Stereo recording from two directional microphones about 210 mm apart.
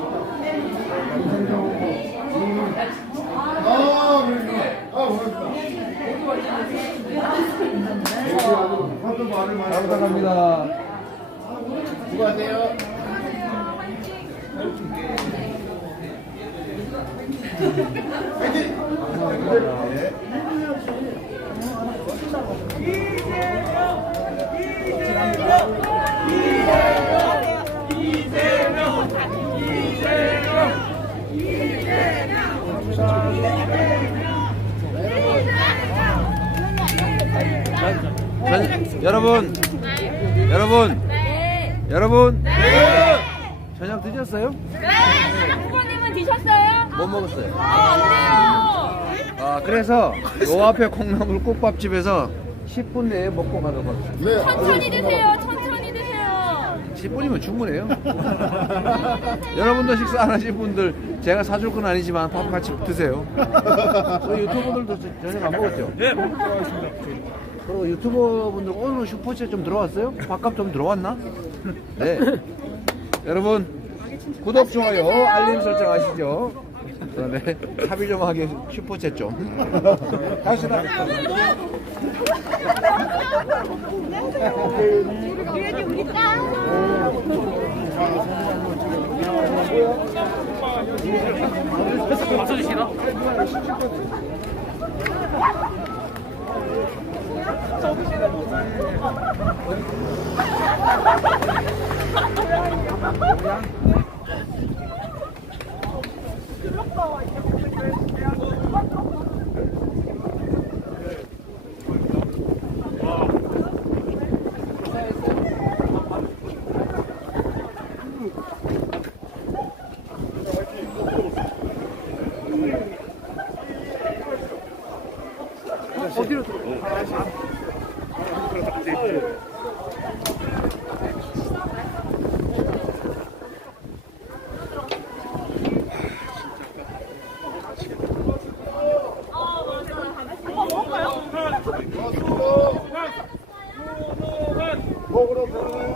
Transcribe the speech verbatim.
아, 그러니까. 아, 고맙다. 잘 부탁합니다. 수고하세요. 화이팅! 여러분, 여러분, 여러분, 저녁 드셨어요? 네. 후보님은 드셨어요? 뭐 먹었어요? 아, 안 돼요. 아, 그래서 요 앞에 콩나물 국밥집에서 십 분 내에 먹고 가도록 하겠습니다. 네. 천천히 드세요. 천천히 드세요. 십 분이면 충분해요. 여러분도 식사 안 하신 분들 제가 사줄 건 아니지만 밥 같이 드세요. 저희 유튜버들도 저녁 안 먹었죠? 네. 먹었습니다. 그리고 유튜버 분들 오늘 슈퍼챗 좀 들어왔어요? 밥값 좀 들어왔나? 네. 여러분 구독, 좋아요, 알림 설정 아시죠? 그다음에 합의 좀 하게 슈퍼챗 좀. 갑시다. 박수 주시나? 어디로 들어? 먹으러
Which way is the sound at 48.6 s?
25° left (ahead or behind).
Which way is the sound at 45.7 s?
25° left (ahead or behind).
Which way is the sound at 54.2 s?
25° left (ahead or behind).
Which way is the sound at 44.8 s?
60° left (ahead or behind).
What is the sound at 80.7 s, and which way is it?
Speech, 55° left (ahead or behind).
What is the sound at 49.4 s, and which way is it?
Speech, centre (ahead or behind).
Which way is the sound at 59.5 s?
Centre (ahead or behind).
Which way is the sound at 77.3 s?
10° left (ahead or behind).